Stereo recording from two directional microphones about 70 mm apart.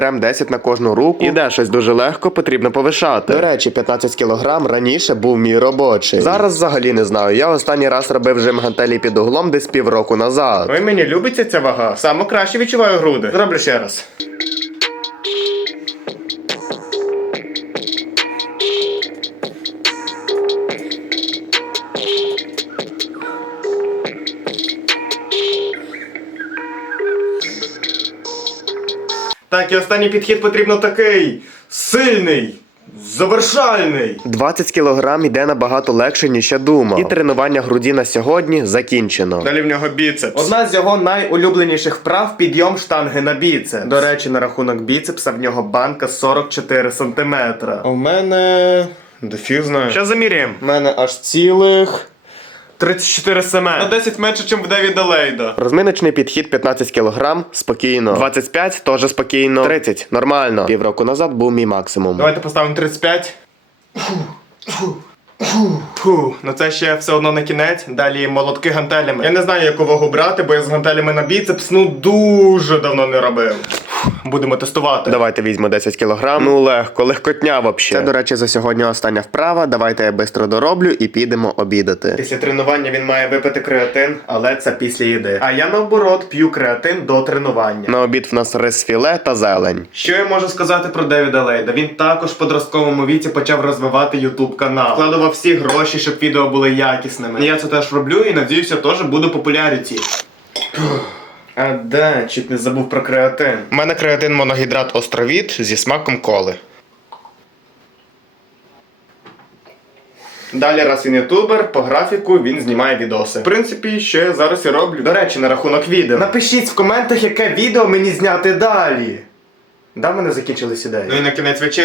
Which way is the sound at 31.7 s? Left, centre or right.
Left.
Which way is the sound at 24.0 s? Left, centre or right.
Centre.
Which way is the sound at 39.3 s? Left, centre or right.
Centre.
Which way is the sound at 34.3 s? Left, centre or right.
Right.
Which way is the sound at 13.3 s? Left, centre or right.
Left.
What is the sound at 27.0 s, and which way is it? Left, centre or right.
Music, centre.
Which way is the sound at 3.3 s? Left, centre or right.
Right.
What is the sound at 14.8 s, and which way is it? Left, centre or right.
Music, centre.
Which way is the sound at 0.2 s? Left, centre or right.
Right.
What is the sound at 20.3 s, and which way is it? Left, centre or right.
Music, centre.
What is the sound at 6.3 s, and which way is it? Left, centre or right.
Speech, right.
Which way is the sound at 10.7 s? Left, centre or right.
Left.